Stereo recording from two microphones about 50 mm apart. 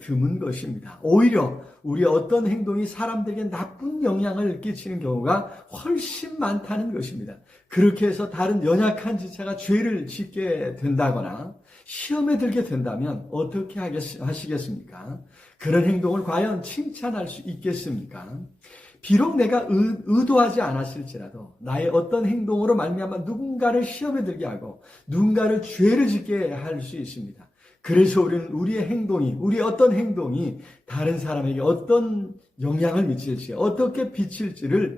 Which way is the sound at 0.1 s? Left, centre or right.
Left.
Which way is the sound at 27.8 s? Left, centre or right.
Centre.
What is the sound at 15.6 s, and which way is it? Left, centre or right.
A man's voice, left.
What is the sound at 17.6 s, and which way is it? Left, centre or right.
A man's voice, left.